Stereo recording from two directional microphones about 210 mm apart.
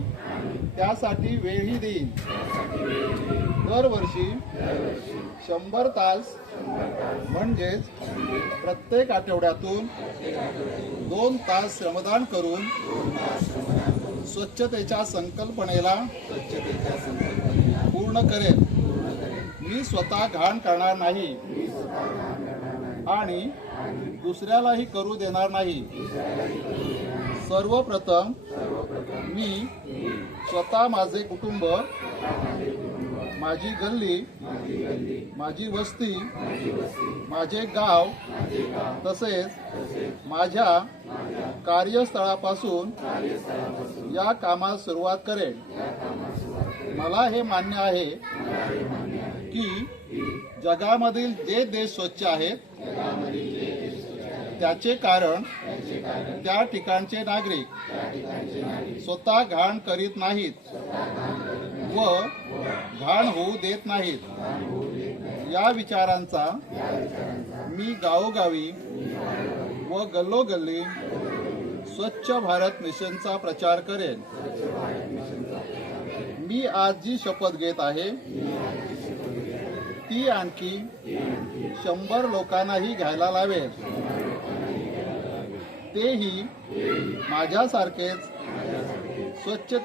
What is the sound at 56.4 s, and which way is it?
A man's voice, 40° right (ahead or behind).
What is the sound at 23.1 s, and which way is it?
A man's voice, 35° right (ahead or behind).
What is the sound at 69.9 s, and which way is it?
Speech, 35° right (ahead or behind).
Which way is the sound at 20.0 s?
35° right (ahead or behind).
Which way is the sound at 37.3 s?
20° right (ahead or behind).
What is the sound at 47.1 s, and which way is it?
A man's voice, 20° right (ahead or behind).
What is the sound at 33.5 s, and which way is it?
Speech, 20° right (ahead or behind).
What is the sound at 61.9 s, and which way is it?
A man's voice, 35° right (ahead or behind).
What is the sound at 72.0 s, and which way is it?
Speech, 30° right (ahead or behind).